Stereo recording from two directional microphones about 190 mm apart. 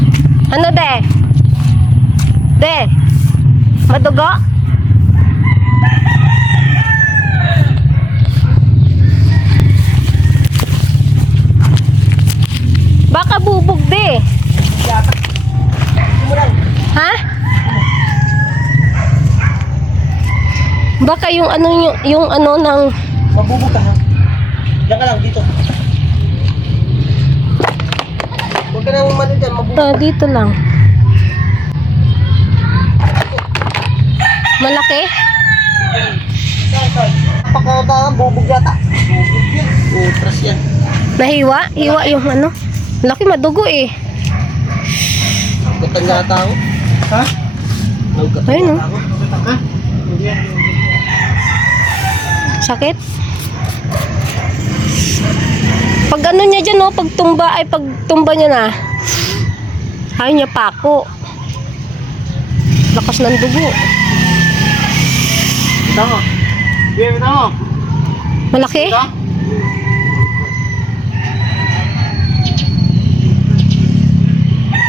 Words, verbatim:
Ano, de? De? Madugo? Baka bubog, de. Ha? Baka yung ano yung, yung ano ng mabubog ka ha. Diyan ka lang dito. Huwag ka nang umano dyan, mabubog. Ah, dito lang. Malaki? Pagkabang bubog yata. Bubog yan. Utras yan. Nahiwa? Hiwa yung ano? Laki, madugo eh. Nagkatan yata ako. Ha? Nagkatan yata ako. Ha? Sakit? Pag ano niya dyan, no? Pag tumba, ay pag tumba niya na, ayaw niya pako. Lakas ng dugo. Ito mo. Ito mo. Malaki? Ito?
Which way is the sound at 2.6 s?
10° left (ahead or behind).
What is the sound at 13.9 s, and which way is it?
Speech, 5° left (ahead or behind).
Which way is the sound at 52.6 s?
10° left (ahead or behind).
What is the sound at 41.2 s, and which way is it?
Speech, centre (ahead or behind).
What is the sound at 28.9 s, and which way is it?
Speech, 10° left (ahead or behind).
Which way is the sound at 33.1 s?
10° left (ahead or behind).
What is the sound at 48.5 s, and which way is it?
Speech, 5° left (ahead or behind).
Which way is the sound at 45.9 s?
30° left (ahead or behind).